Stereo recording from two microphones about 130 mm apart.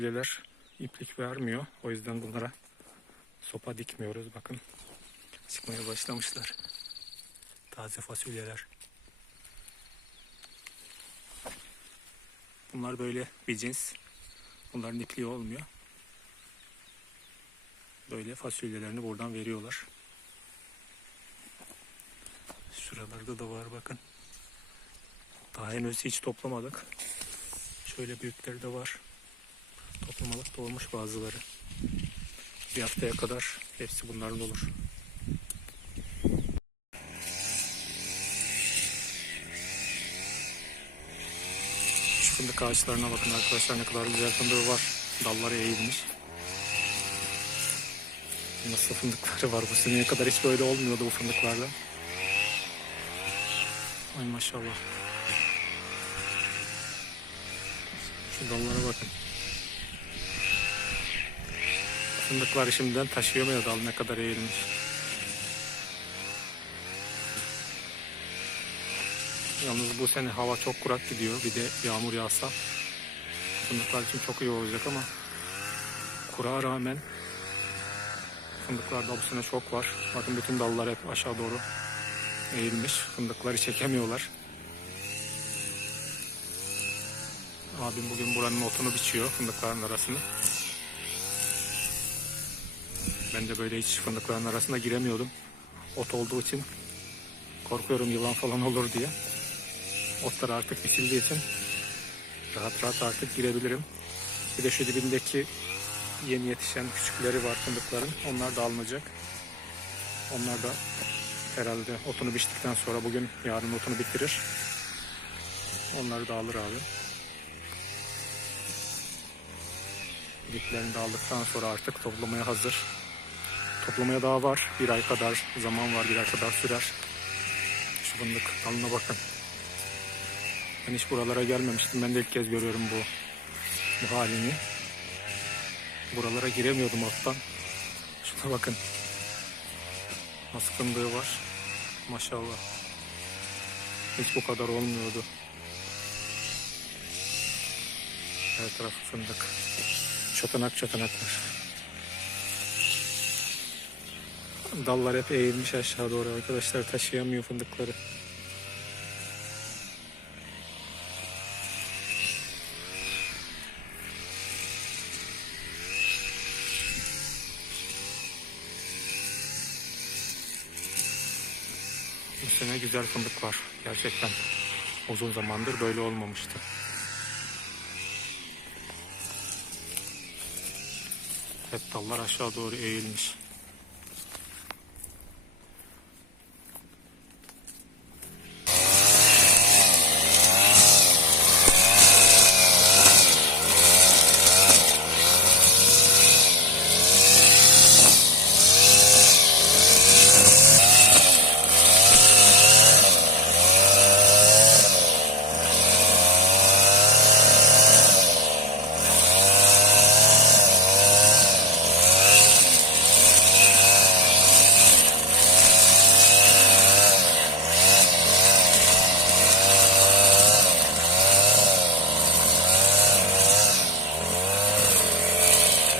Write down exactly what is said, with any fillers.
Bileler iplik vermiyor. O yüzden bunlara sopa dikmiyoruz. Bakın çıkmaya başlamışlar. Taze fasulyeler. Bunlar böyle bir cins. Bunların ipliği olmuyor. Böyle fasulyelerini buradan veriyorlar. Şuralarda da var bakın. Daha henüz hiç toplamadık. Şöyle büyükleri de var. Toplamalık da olmuş bazıları. Bir haftaya kadar hepsi bunların olur. Şu fındık ağaçlarına bakın arkadaşlar, ne kadar güzel fındığı var. Dalları eğilmiş. Nasıl fındıkları var bu seneye kadar, hiç böyle olmuyordu bu fındıklarda. Ay maşallah. Şu dallara bakın. Fındıkları şimdiden taşıyor mu ya, dal ne kadar eğilmiş. Yalnız bu sene hava çok kurak gidiyor. Bir de yağmur yağsa fındıklar için çok iyi olacak ama kurağa rağmen fındıklarda bu sene çok var. Bakın bütün dallar hep aşağı doğru eğilmiş. Fındıkları çekemiyorlar. Abim bugün buranın otunu biçiyor, fındıkların arasını. Ben de böyle hiç fındıkların arasına giremiyordum. Ot olduğu için korkuyorum yılan falan olur diye. Otlar artık biçildiği için rahat rahat artık girebilirim. Bir de şu dibindeki yeni yetişen küçükleri var fındıkların. Onlar da alınacak. Onlar da herhalde otunu biçtikten sonra bugün yarın otunu bitirir. Onları da alır abi. Diplerini de aldıktan sonra artık toplamaya hazır. Toplamaya daha var. Bir ay kadar zaman var. Bir ay kadar sürer. Şu fındık dalına bakın. Ben hiç buralara gelmemiştim. Ben de ilk kez görüyorum bu, bu halini. Buralara giremiyordum alttan. Şuna bakın. Nasıl fındığı var. Maşallah. Hiç bu kadar olmuyordu. Her tarafı fındık. Çatanak çatanaklar. Dallar hep eğilmiş aşağı doğru arkadaşlar. Taşıyamıyor fındıkları. Bu sene güzel fındık var. Gerçekten uzun zamandır böyle olmamıştı. Hep dallar aşağı doğru eğilmiş.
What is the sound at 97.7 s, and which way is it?
Speech, 15° left (ahead or behind).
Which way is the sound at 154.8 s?
10° left (ahead or behind).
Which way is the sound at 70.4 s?
5° left (ahead or behind).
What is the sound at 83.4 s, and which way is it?
Speech, 5° right (ahead or behind).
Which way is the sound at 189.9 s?
40° right (ahead or behind).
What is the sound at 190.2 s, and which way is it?
Chainsaw, 50° right (ahead or behind).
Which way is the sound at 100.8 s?
15° right (ahead or behind).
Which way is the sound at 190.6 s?
25° right (ahead or behind).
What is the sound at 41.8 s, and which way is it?
Mechanisms, 55° right (ahead or behind).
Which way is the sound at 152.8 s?
50° right (ahead or behind).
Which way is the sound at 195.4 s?
10° right (ahead or behind).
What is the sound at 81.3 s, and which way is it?
Electric toothbrush, 20° left (ahead or behind).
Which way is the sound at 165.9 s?
90° right.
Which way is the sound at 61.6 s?
75° right (ahead or behind).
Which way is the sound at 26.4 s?
15° left (ahead or behind).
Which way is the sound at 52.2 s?
70° right (ahead or behind).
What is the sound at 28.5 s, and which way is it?
Speech, 25° left (ahead or behind).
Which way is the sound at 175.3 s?
15° right (ahead or behind).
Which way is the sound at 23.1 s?
20° left (ahead or behind).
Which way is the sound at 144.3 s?
5° left (ahead or behind).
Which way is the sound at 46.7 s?
90° right.